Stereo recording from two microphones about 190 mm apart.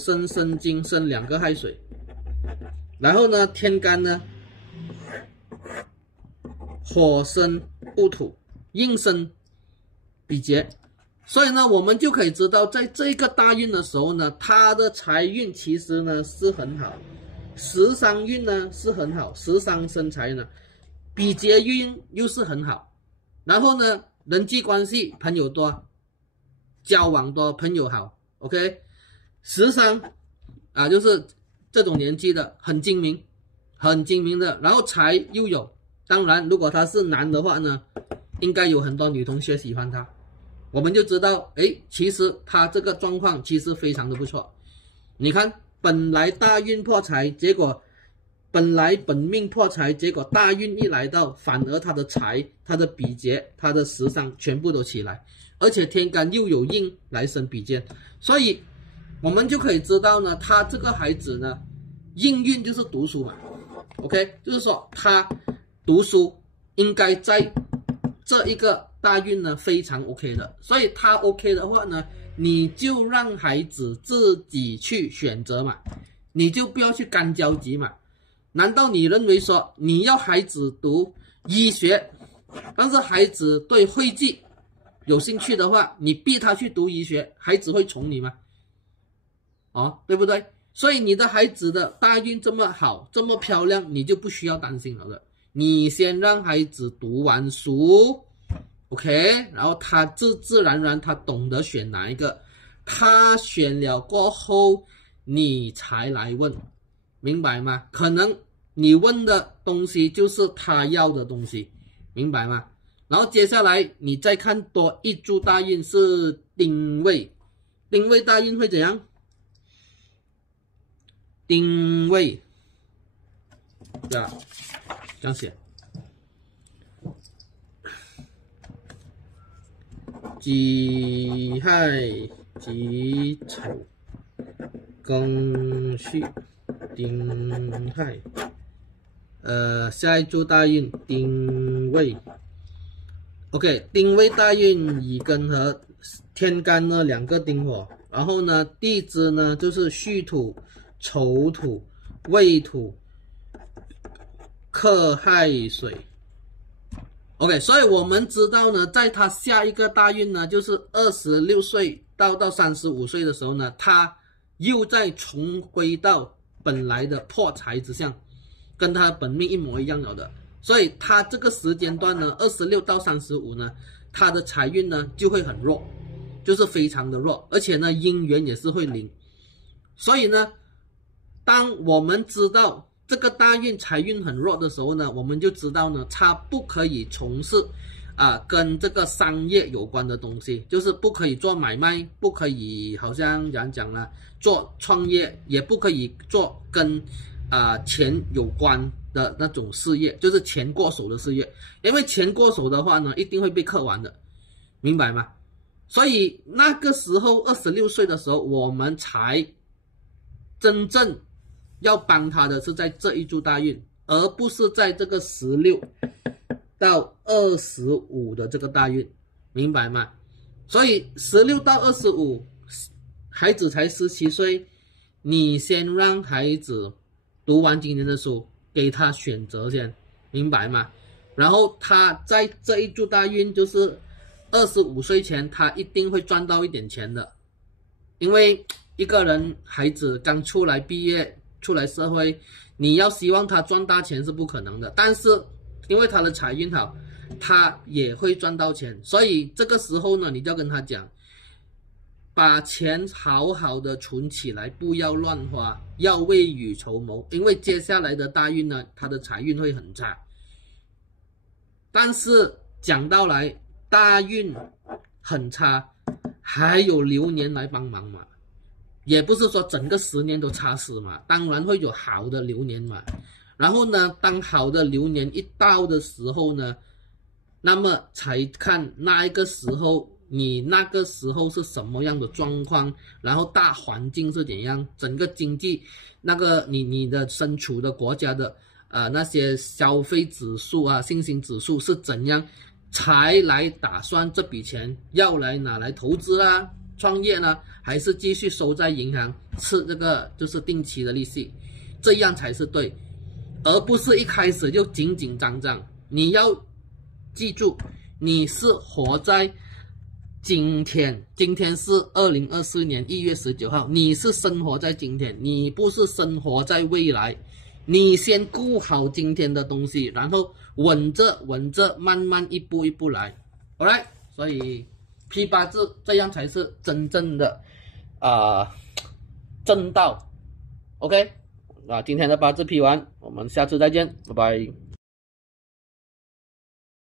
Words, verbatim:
生生金生两个亥水，然后呢天干呢火生戊土，应生比劫，所以呢我们就可以知道，在这个大运的时候呢，他的财运其实呢是很好，食伤运呢是很好，食伤生财呢，比劫运又是很好，然后呢人际关系朋友多，交往多，朋友好 ，OK， 食伤啊就是这种年纪的很精明，很精明的，然后财又有，当然如果他是男的话呢，应该有很多女同学喜欢他，我们就知道，哎，其实他这个状况其实非常的不错。你看，本来大运破财，结果本来本命破财，结果大运一来到，反而他的财、他的比劫、他的食伤全部都起来，而且天干又有印来生比肩，所以我们就可以知道呢，他这个孩子呢，应运就是读书嘛 ，OK， 就是说他读书应该在这一个大运呢非常 OK 的，所以他 OK 的话呢，你就让孩子自己去选择嘛，你就不要去干交集嘛。难道你认为说你要孩子读医学，但是孩子对会计有兴趣的话，你逼他去读医学，孩子会宠你吗？哦，对不对？所以你的孩子的大运这么好，这么漂亮，你就不需要担心了的。你先让孩子读完书 ，OK， 然后他自自然然他懂得选哪一个，他选了过后，你才来问，明白吗？可能你问的东西就是他要的东西，明白吗？然后接下来你再看多一柱大运是丁未，丁未大运会怎样？丁未，对啊，这样写。己亥、己丑、庚戌、丁亥，呃，下一柱大运丁未。OK， 丁未大运乙庚和天干呢两个丁火，然后呢地支呢就是戌土、丑土、未土、克亥水。OK， 所以我们知道呢，在他下一个大运呢，就是二十六岁到到三十五岁的时候呢，他又再重回到本来的破财之象，跟他本命一模一样了的。所以他这个时间段呢，二十六到三十五呢，他的财运呢就会很弱，就是非常的弱，而且呢姻缘也是会零。所以呢 当我们知道这个大运财运很弱的时候呢，我们就知道呢，他不可以从事啊跟这个商业有关的东西，就是不可以做买卖，不可以好像讲讲呢做创业，也不可以做跟啊钱有关的那种事业，就是钱过手的事业，因为钱过手的话呢，一定会被克完的，明白吗？所以那个时候二十六岁的时候，我们才真正要帮他的是在这一柱大运，而不是在这个十六到二十五的这个大运，明白吗？所以十六到二十五，孩子才十七岁，你先让孩子读完今年的书，给他选择先，明白吗？然后他在这一柱大运，就是二十五岁前，他一定会赚到一点钱的，因为一个人孩子刚出来毕业，出来社会，你要希望他赚大钱是不可能的，但是因为他的财运好，他也会赚到钱，所以这个时候呢，你就要跟他讲，把钱好好的存起来，不要乱花，要未雨绸缪，因为接下来的大运呢，他的财运会很差。但是讲到来大运很差，还有流年来帮忙嘛，也不是说整个十年都差死嘛，当然会有好的流年嘛。然后呢，当好的流年一到的时候呢，那么才看那一个时候你那个时候是什么样的状况，然后大环境是怎样，整个经济那个你你的身处的国家的呃那些消费指数啊、信心指数是怎样，才来打算这笔钱要来拿来投资啊、创业呢，还是继续收在银行吃这个就是定期的利息，这样才是对，而不是一开始就紧紧张张。你要记住，你是活在今天，今天是二零二四年一月十九号，你是生活在今天，你不是生活在未来。你先顾好今天的东西，然后稳着稳着，慢慢一步一步来。Alright， 所以批八字这样才是真正的啊、呃、正道。OK， 那今天的八字批完，我们下次再见，拜拜。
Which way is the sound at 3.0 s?
55° right (ahead or behind).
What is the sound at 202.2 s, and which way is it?
A man's voice, 65° right (ahead or behind).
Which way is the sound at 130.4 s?
55° right (ahead or behind).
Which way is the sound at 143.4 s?
60° right (ahead or behind).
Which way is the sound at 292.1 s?
65° right (ahead or behind).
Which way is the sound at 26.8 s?
60° right (ahead or behind).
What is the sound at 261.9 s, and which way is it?
Speech, 70° right (ahead or behind).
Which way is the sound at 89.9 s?
65° right (ahead or behind).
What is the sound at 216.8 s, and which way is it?
A man's voice, 50° right (ahead or behind).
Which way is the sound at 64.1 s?
65° right (ahead or behind).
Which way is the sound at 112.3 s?
65° right (ahead or behind).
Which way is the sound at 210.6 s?
60° right (ahead or behind).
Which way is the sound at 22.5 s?
70° right (ahead or behind).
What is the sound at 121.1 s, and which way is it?
Speech, 60° right (ahead or behind).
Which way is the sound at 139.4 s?
60° right (ahead or behind).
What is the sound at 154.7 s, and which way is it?
Speech, 60° right (ahead or behind).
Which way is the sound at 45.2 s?
65° right (ahead or behind).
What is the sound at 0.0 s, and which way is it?
Speech, 55° right (ahead or behind).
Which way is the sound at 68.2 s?
60° right (ahead or behind).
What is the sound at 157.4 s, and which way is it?
A man's voice, 65° right (ahead or behind).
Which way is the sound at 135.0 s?
55° right (ahead or behind).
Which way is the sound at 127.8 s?
60° right (ahead or behind).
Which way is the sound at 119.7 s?
60° right (ahead or behind).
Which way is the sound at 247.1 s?
70° right (ahead or behind).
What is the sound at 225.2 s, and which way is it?
Speech, 65° right (ahead or behind).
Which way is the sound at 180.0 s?
70° right (ahead or behind).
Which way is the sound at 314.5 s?
55° right (ahead or behind).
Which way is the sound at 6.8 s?
55° right (ahead or behind).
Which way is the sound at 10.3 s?
55° right (ahead or behind).